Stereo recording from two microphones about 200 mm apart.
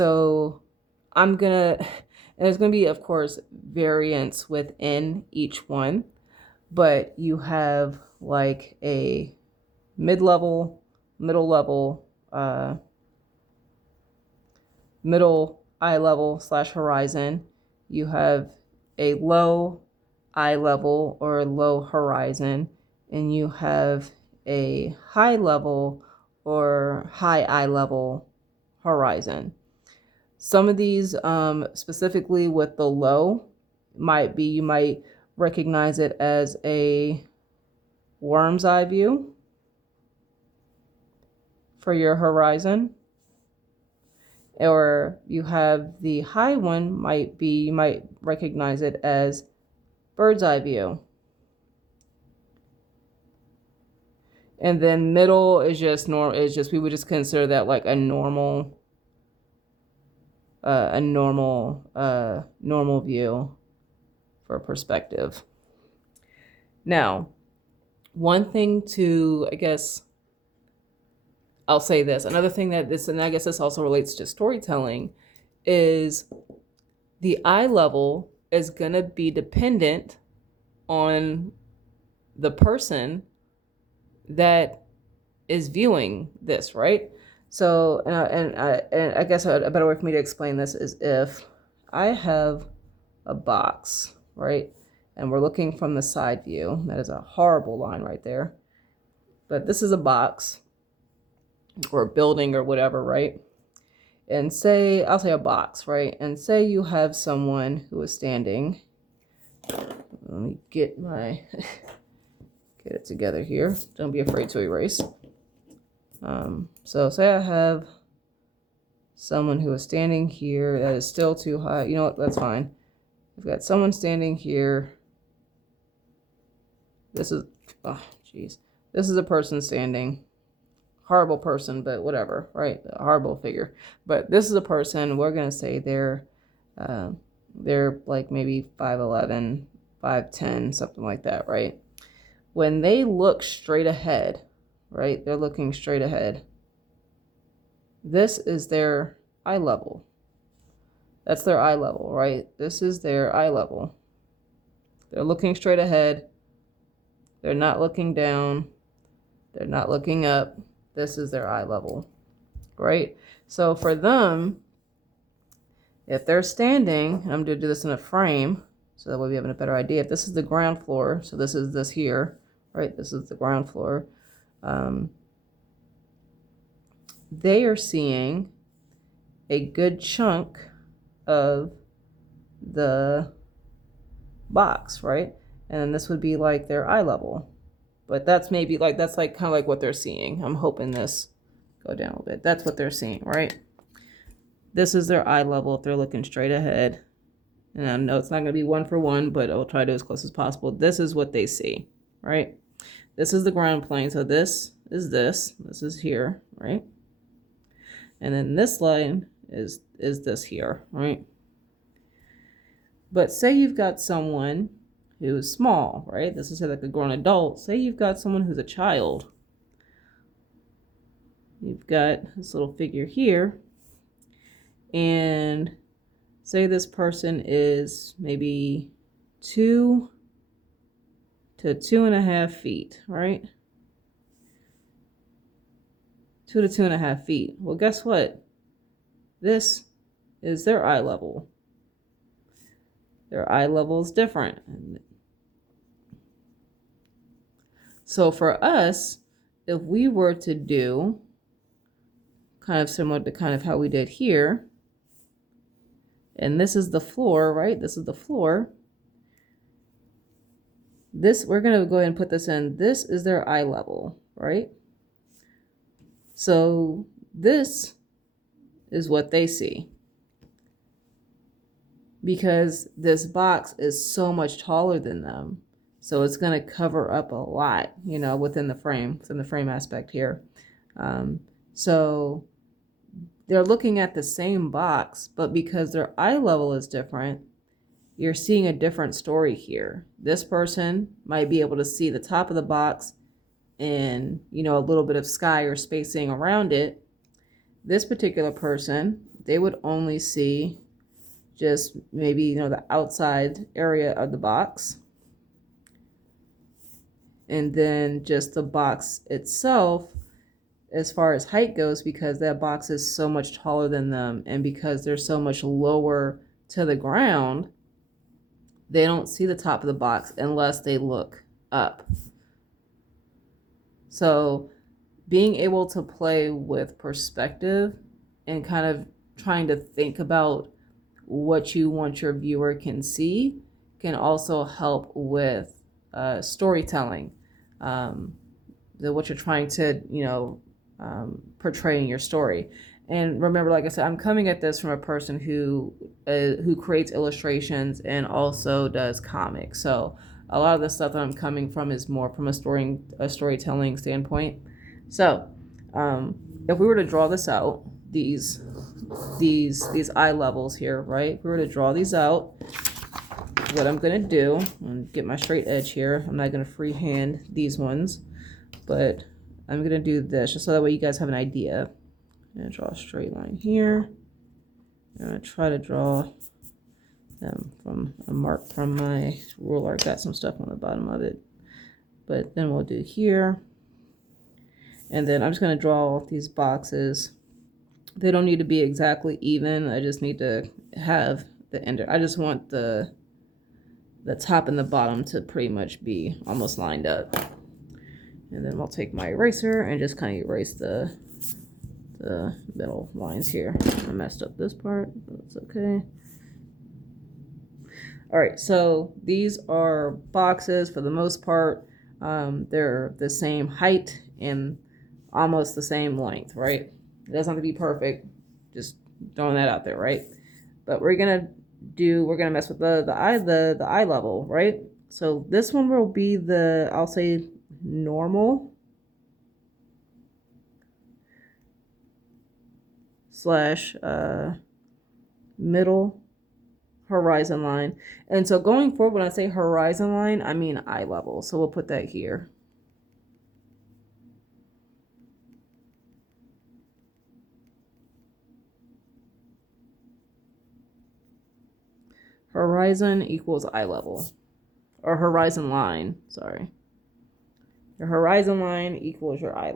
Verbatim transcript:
So I'm gonna, and there's gonna be, of course, variants within each one, but you have like a mid-level, middle level, uh, middle eye level slash horizon. You have a low eye level or low horizon, and you have a high level or high eye level horizon. Some of these, um, specifically with the low, might be, you might recognize it as a worm's eye view for your horizon. Or you have the high one, might be, you might recognize it as bird's eye view. And then middle is just normal, is just, we would just consider that like a normal, uh, a normal, uh, normal view for perspective. Now, one thing to, I guess, I'll say this, another thing that this, and I guess this also relates to storytelling, is the eye level is going to be dependent on the person that is viewing this, right? So, and I, and I, and I guess a better way for me to explain this is if I have a box, right? And we're looking from the side view. That is a horrible line right there. But this is a box or a building or whatever, right? And say, I'll say a box, right? And say you have someone who is standing. Let me get my, get it together here. Don't be afraid to erase. Um, so say I have someone who is standing here that is still too high. You know what? That's fine. I've got someone standing here. This is, oh, geez. This is a person standing. Horrible person, but whatever, right? A horrible figure. But this is a person, we're going to say they're, uh, they're like maybe five eleven, five ten, something like that, right? When they look straight ahead, right? They're looking straight ahead. This is their eye level. That's their eye level, right? This is their eye level. They're looking straight ahead. They're not looking down. They're not looking up. This is their eye level, right? So for them, if they're standing, I'm going to do this in a frame, so that way we have a better idea. If this is the ground floor, so this is this here, right? This is the ground floor. Um, they are seeing a good chunk of the box, right? And this would be like their eye level. But that's maybe like, that's like kind of like what they're seeing. I'm hoping this go down a little bit. That's what they're seeing, right? This is their eye level if they're looking straight ahead. And I know it's not going to be one for one, but I'll try to do as close as possible. This is what they see, right? This is the ground plane. So this is this. This is here, right? And then this line is, is this here, right? But say you've got someone who's small, right? This is like a grown adult. Say you've got someone who's a child. You've got this little figure here. And say this person is maybe two to two and a half feet, right? Two to two and a half feet. Well, guess what? This is their eye level. Their eye level is different. So for us, if we were to do kind of similar to kind of how we did here, and this is the floor, right? This is the floor. This, we're going to go ahead and put this in. This is their eye level, right? So this is what they see, because this box is so much taller than them. So it's going to cover up a lot, you know, within the frame, within the frame aspect here. Um, so they're looking at the same box, but because their eye level is different, you're seeing a different story here. This person might be able to see the top of the box and, you know, a little bit of sky or spacing around it. This particular person, they would only see just maybe, you know, the outside area of the box. And then just the box itself, as far as height goes, because that box is so much taller than them and because they're so much lower to the ground, they don't see the top of the box unless they look up. So being able to play with perspective and kind of trying to think about what you want your viewer can see can also help with uh, storytelling, um, the, what you're trying to, you know, um, portray in your story. And remember, like I said, I'm coming at this from a person who uh, who creates illustrations and also does comics. So a lot of the stuff that I'm coming from is more from a story a storytelling standpoint. So um, if we were to draw this out, these these these eye levels here, right? If we were to draw these out, what I'm going to do, I'm going to get my straight edge here. I'm not going to freehand these ones, but I'm going to do this just so that way you guys have an idea. I'm going to draw a straight line here. I'm going to try to draw them from a mark from my ruler. I've got some stuff on the bottom of it. But then we'll do here. And then I'm just going to draw these boxes. They don't need to be exactly even. I just need to have the end. I just want the, the top and the bottom to pretty much be almost lined up. And then I'll take my eraser and just kind of erase the the middle lines here. I messed up this part, but it's okay. All right, so these are boxes for the most part. Um, they're the same height and almost the same length, right? It doesn't have to be perfect, just throwing that out there, right? But we're gonna do, we're gonna mess with the the eye the the eye level, right? So this one will be the, I'll say normal slash uh, middle horizon line. And so going forward, when I say horizon line, I mean eye level. So we'll put that here. Horizon equals eye level, or horizon line, sorry. Your horizon line equals your eye level.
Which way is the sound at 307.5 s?
20° right (ahead or behind).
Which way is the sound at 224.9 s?
30° right (ahead or behind).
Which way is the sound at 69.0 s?
30° right (ahead or behind).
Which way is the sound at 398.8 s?
Centre (ahead or behind).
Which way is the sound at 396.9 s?
20° right (ahead or behind).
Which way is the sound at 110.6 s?
40° right (ahead or behind).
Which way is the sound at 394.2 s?
30° right (ahead or behind).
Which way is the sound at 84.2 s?
30° right (ahead or behind).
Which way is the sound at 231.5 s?
30° right (ahead or behind).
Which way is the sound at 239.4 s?
30° right (ahead or behind).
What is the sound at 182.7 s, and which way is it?
Speech, 20° right (ahead or behind).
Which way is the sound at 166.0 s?
15° right (ahead or behind).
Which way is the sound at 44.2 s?
20° right (ahead or behind).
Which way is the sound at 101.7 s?
20° right (ahead or behind).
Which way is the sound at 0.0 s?
20° right (ahead or behind).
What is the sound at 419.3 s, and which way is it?
Speech, 30° right (ahead or behind).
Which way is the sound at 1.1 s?
25° right (ahead or behind).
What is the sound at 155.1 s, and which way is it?
Speech, 30° right (ahead or behind).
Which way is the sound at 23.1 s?
20° right (ahead or behind).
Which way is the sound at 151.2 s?
25° right (ahead or behind).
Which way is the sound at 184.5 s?
20° right (ahead or behind).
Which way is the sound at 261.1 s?
25° right (ahead or behind).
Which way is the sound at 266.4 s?
25° right (ahead or behind).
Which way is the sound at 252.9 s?
25° right (ahead or behind).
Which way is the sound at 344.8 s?
15° right (ahead or behind).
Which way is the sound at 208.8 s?
30° right (ahead or behind).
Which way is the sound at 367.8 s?
30° right (ahead or behind).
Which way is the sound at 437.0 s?
15° right (ahead or behind).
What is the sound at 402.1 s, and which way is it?
Speech, 15° right (ahead or behind).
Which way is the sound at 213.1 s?
20° right (ahead or behind).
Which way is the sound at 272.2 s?
20° right (ahead or behind).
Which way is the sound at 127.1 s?
25° right (ahead or behind).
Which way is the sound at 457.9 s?
15° right (ahead or behind).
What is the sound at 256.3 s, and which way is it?
Speech, 25° right (ahead or behind).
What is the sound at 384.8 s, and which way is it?
Speech, 25° right (ahead or behind).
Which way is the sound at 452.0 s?
15° right (ahead or behind).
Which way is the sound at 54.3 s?
20° right (ahead or behind).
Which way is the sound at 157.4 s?
30° right (ahead or behind).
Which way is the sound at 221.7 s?
30° right (ahead or behind).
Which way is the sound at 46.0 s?
20° right (ahead or behind).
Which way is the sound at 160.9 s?
25° right (ahead or behind).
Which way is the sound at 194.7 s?
40° right (ahead or behind).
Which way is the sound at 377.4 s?
25° right (ahead or behind).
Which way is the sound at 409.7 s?
20° right (ahead or behind).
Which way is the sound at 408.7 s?
25° right (ahead or behind).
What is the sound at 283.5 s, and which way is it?
Speech, 20° right (ahead or behind).